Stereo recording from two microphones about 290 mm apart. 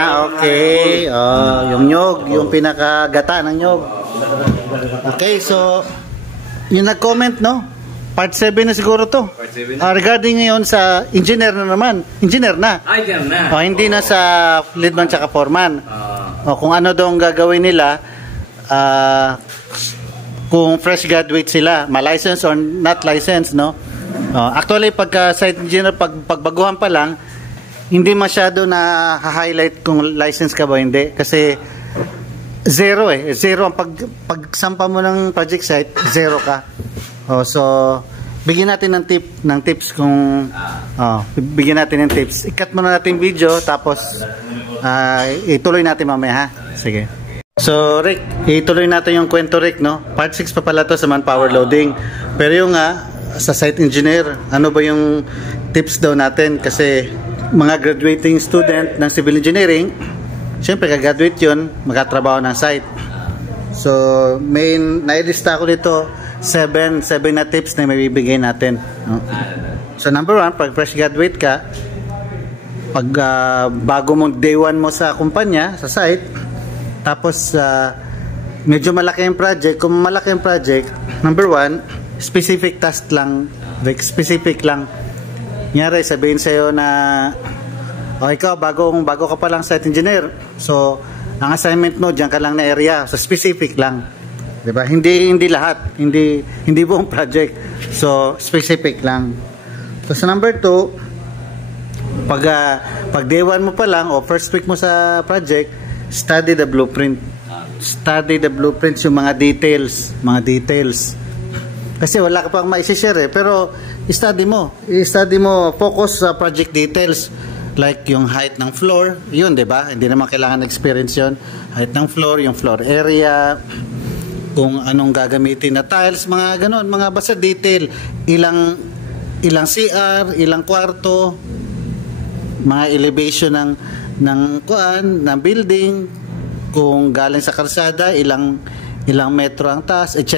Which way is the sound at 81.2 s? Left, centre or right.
Centre.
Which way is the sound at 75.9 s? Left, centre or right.
Centre.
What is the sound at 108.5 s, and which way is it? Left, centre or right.
Speech, centre.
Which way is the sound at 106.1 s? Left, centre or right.
Centre.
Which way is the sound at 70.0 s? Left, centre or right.
Centre.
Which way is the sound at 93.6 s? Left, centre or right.
Centre.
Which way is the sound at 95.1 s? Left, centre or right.
Centre.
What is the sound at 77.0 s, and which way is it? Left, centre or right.
A man's voice, centre.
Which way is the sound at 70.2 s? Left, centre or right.
Centre.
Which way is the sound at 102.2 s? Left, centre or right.
Centre.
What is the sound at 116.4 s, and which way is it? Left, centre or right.
A man's voice, left.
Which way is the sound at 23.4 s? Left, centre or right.
Centre.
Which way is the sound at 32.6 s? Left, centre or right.
Centre.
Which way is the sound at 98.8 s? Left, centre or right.
Centre.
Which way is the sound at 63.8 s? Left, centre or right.
Centre.